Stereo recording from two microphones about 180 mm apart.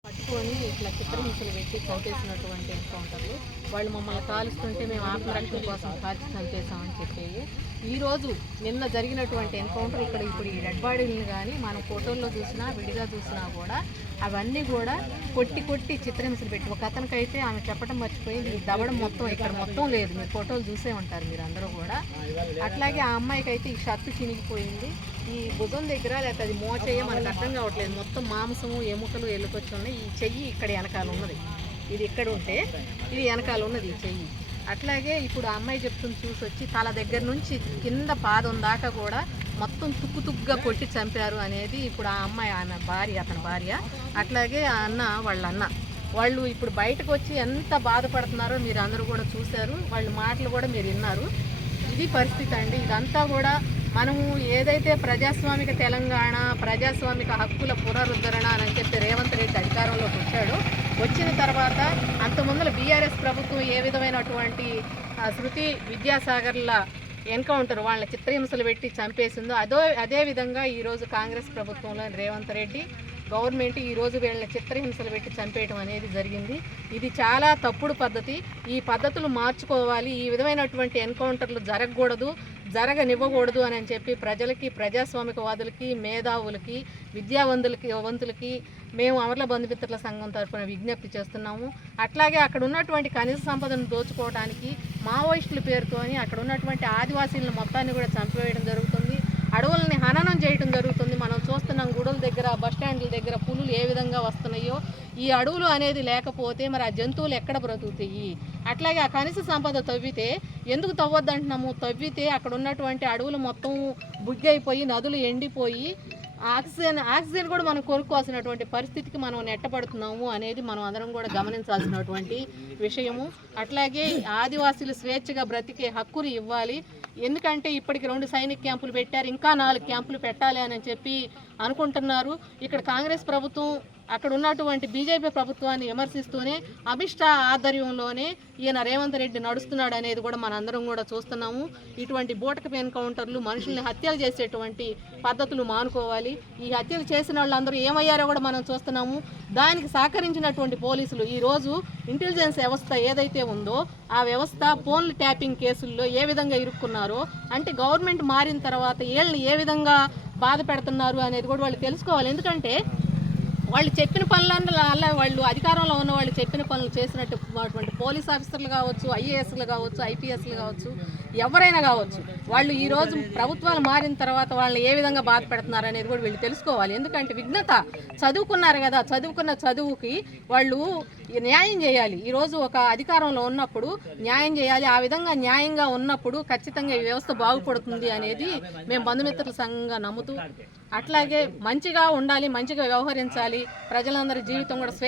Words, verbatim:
పట్టుకొని ఇట్లా చిత్రహింసలు పెట్టి చంపేసినటువంటి ఎన్కౌంటర్లు. వాళ్ళు మమ్మల్ని కాలుస్తుంటే మేము ఆత్మరక్షణ కోసం కాల్చి చంపేసామని చెప్పేవి. ఈరోజు నిన్న జరిగినటువంటి ఎన్కౌంటర్ ఇక్కడ ఇప్పుడు ఈ డెడ్ బాడీలను కానీ మనం ఫోటోల్లో చూసినా విడిగా చూసినా కూడా అవన్నీ కూడా కొట్టి కొట్టి చిత్రహింసలు పెట్టి ఒక అతనికైతే ఆమె చెప్పడం మర్చిపోయింది, దవడం మొత్తం ఇక్కడ మొత్తం లేదు, మీరు ఫోటోలు చూసే ఉంటారు మీరు అందరూ కూడా. అట్లాగే ఆ అమ్మాయికి అయితే ఈ షర్టు చినిగిపోయింది, ఈ భుజం దగ్గర లేకపోతే అది మోచేయ మనకు అర్థం కావట్లేదు, మొత్తం మాంసము ఎముకలు ఎలుకొచ్చి ఉన్నాయి. ఈ చెయ్యి ఇక్కడ వెనకాల ఉన్నది, ఇది ఇక్కడ ఉంటే ఇది వెనకాల ఉన్నది ఈ చెయ్యి. అట్లాగే ఇప్పుడు ఆ అమ్మాయి చెప్తుంది చూసి వచ్చి తల దగ్గర నుంచి కింద పాదం దాకా కూడా మొత్తం తుక్కు తుక్కుగా కొట్టి చంపారు అనేది ఇప్పుడు ఆ అమ్మాయి ఆమె భార్య, అతని భార్య, అట్లాగే ఆ అన్న వాళ్ళ అన్న వాళ్ళు ఇప్పుడు బయటకు వచ్చి ఎంత బాధపడుతున్నారో మీరు అందరూ కూడా చూశారు, వాళ్ళ మాటలు కూడా మీరు విన్నారు. ఇది పరిస్థితి అండి. ఇదంతా కూడా మనము ఏదైతే ప్రజాస్వామిక తెలంగాణ, ప్రజాస్వామిక హక్కుల పునరుద్ధరణ అని చెప్పి రేవంత్ రెడ్డి అధికారంలోకి వచ్చాడు. వచ్చిన తర్వాత అంతకుముందుల బీఆర్ఎస్ ప్రభుత్వం ఏ విధమైనటువంటి శృతి విద్యాసాగర్ల ఎన్కౌంటర్ వాళ్ళ చిత్రహింసలు పెట్టి చంపేసిందో అదో అదేవిధంగా ఈరోజు కాంగ్రెస్ ప్రభుత్వంలో రేవంత్ రెడ్డి గవర్నమెంట్ ఈరోజు వీళ్ళని చిత్రహింసలు పెట్టి చంపేయడం అనేది జరిగింది. ఇది చాలా తప్పుడు పద్ధతి. ఈ పద్ధతులు మార్చుకోవాలి. ఈ విధమైనటువంటి ఎన్కౌంటర్లు జరగకూడదు, జరగనివ్వకూడదు అని చెప్పి ప్రజలకి, ప్రజాస్వామికవాదులకి, మేధావులకి, విద్యావంతులకి వంతులకి మేము అమరుల బంధుమిత్రుల సంఘం తరఫున విజ్ఞప్తి చేస్తున్నాము. అట్లాగే అక్కడ ఉన్నటువంటి ఖనిజ సంపదను దోచుకోవడానికి మావోయిస్టుల పేరుతోని అక్కడ ఉన్నటువంటి ఆదివాసీలను మొత్తాన్ని కూడా చంపివేయడం జరుగుతుంది, అడవులని హననం చేయడం జరుగుతుంది. మనం చూస్తున్నాం గుడుల దగ్గర, బస్టాండ్ల దగ్గర పులులు ఏ విధంగా వస్తున్నాయో. ఈ అడవులు అనేది లేకపోతే మరి ఆ జంతువులు ఎక్కడ బ్రతుకుతాయి? అట్లాగే ఆ ఖనిజ సంపద తవ్వితే ఎందుకు తవ్వద్దంటున్నాము? తవ్వితే అక్కడ ఉన్నటువంటి అడవులు మొత్తం బుగ్గైపోయి నదులు ఎండిపోయి ఆక్సిజన్ ఆక్సిజన్ కూడా మనం కొనుక్కోవాల్సినటువంటి పరిస్థితికి మనం నెట్టబడుతున్నాము అనేది మనం అందరం కూడా గమనించాల్సినటువంటి విషయము. అట్లాగే ఆదివాసీలు స్వేచ్ఛగా బ్రతికే హక్కుని ఇవ్వాలి. ఎందుకంటే ఇప్పటికి రెండు సైనిక క్యాంపులు పెట్టారు, ఇంకా నాలుగు క్యాంపులు పెట్టాలి అని చెప్పి అనుకుంటున్నారు. ఇక్కడ కాంగ్రెస్ ప్రభుత్వం అక్కడ ఉన్నటువంటి బీజేపీ ప్రభుత్వాన్ని విమర్శిస్తూనే అమిత్ షా ఆధ్వర్యంలోనే ఈయన రేవంత్ రెడ్డి నడుస్తున్నాడు అనేది కూడా మనందరం కూడా చూస్తున్నాము. ఇటువంటి బూటకపు ఎన్కౌంటర్లు, మనుషుల్ని హత్యలు చేసేటువంటి పద్ధతులు మానుకోవాలి. ఈ హత్యలు చేసిన వాళ్ళందరూ ఏమయ్యారో కూడా మనం చూస్తున్నాము. దానికి సహకరించినటువంటి పోలీసులు ఈరోజు ఇంటెలిజెన్స్ వ్యవస్థ ఏదైతే ఉందో ఆ వ్యవస్థ ఫోన్లు ట్యాపింగ్ కేసుల్లో ఏ విధంగా ఇరుక్కున్నారో, అంటే గవర్నమెంట్ మారిన తర్వాత వీళ్ళని ఏ విధంగా బాధ పెడుతున్నారు అనేది కూడా వాళ్ళు తెలుసుకోవాలి. ఎందుకంటే వాళ్ళు చెప్పిన పనులన్నీ అలా వాళ్ళు అధికారంలో ఉన్న వాళ్ళు చెప్పిన పనులు చేసినటువంటి పోలీస్ ఆఫీసర్లు కావచ్చు, ఐఏఎస్లు కావచ్చు, ఐపీఎస్లు కావచ్చు, ఎవరైనా కావచ్చు, వాళ్ళు ఈరోజు ప్రభుత్వాలు మారిన తర్వాత వాళ్ళని ఏ విధంగా బాధ పెడుతున్నారు అనేది కూడా వీళ్ళు తెలుసుకోవాలి. ఎందుకంటే విఘ్నత చదువుకున్నారు కదా, చదువుకున్న చదువుకి వాళ్ళు న్యాయం చేయాలి. ఈరోజు ఒక అధికారంలో ఉన్నప్పుడు న్యాయం చేయాలి. ఆ విధంగా న్యాయంగా ఉన్నప్పుడు ఖచ్చితంగా ఈ వ్యవస్థ బాగుపడుతుంది అనేది మేము బంధుమిత్రుల సంఘంగా నమ్ముతూ, అట్లాగే మంచిగా ఉండాలి, మంచిగా వ్యవహరించాలి, ప్రజలందరి జీవితం కూడా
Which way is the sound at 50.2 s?
15° left (ahead or behind).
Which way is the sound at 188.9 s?
15° left (ahead or behind).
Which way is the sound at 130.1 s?
10° left (ahead or behind).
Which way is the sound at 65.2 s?
5° left (ahead or behind).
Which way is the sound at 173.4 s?
15° left (ahead or behind).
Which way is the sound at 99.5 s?
15° left (ahead or behind).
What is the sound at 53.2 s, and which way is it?
Speech, 10° left (ahead or behind).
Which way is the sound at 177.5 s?
15° left (ahead or behind).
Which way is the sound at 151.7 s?
15° left (ahead or behind).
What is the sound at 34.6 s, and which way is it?
Speech, 5° left (ahead or behind).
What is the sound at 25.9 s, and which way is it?
Speech, centre (ahead or behind).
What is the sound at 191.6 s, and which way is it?
Speech, 15° left (ahead or behind).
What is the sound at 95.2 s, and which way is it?
Speech, 15° left (ahead or behind).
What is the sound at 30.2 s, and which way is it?
Speech, centre (ahead or behind).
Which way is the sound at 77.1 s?
10° left (ahead or behind).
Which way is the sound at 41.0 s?
Centre (ahead or behind).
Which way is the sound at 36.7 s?
Centre (ahead or behind).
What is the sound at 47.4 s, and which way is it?
Speech, 15° left (ahead or behind).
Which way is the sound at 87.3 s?
5° left (ahead or behind).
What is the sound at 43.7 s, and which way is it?
Speech, 5° right (ahead or behind).